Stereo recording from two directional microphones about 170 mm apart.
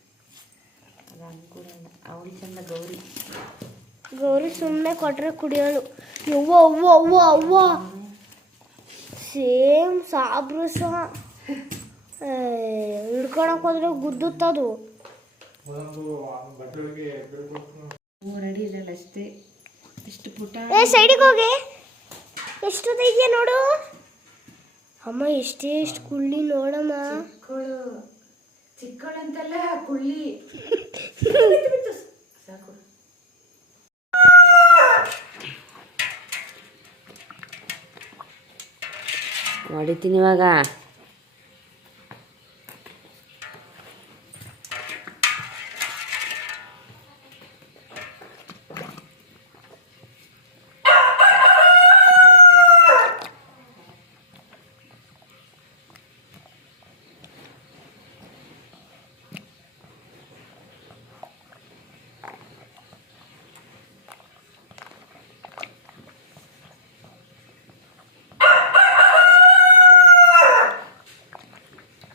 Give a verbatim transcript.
ಅವಳಿ ಚಂದ ಗೌರಿ ಗೌರಿ ಸುಮ್ಮನೆ ಕೊಟ್ಟರೆ ಕುಡಿಯೋಳು. ಯವ್ವ ಅವ್ವ ಅವ್ವ ಅವ್ವ ಸೇಮ್ ಸಾಬ್ರು ಸಹ ಹಿಡ್ಕೊಳಕ್ ಹೋದ್ರೆ ಗುದ್ದುತ್ತದು. ರೆಡಿ ಇಲ್ಲ ಅಷ್ಟೇ. ಎಷ್ಟು ಪುಟ ಏ ಸೈಡಿಗೆ ಹೋಗಿ. ಎಷ್ಟು ಇದೆಯಾ ನೋಡು ಅಮ್ಮ. ಎಷ್ಟೇ ಎಷ್ಟು ಕುಳ್ಳಿ ನೋಡಮ್ಮ. ಚಿಕ್ಕಳು ಚಿಕ್ಕಳು ಅಂತಲ್ಲ ಕುಳ್ಳಿ. ಸಾಕು ಹೊಡಿತೀನಿ ಇವಾಗ.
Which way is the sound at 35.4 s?
Centre (ahead or behind).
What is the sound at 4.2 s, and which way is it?
A child's voice, 15° right (ahead or behind).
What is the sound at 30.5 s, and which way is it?
Laughter, 20° right (ahead or behind).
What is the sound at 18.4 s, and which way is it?
Speech, 70° right (ahead or behind).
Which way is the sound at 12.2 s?
15° right (ahead or behind).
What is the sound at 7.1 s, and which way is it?
A child's voice, 25° right (ahead or behind).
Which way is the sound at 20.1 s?
60° right (ahead or behind).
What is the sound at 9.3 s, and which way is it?
Speech, 20° right (ahead or behind).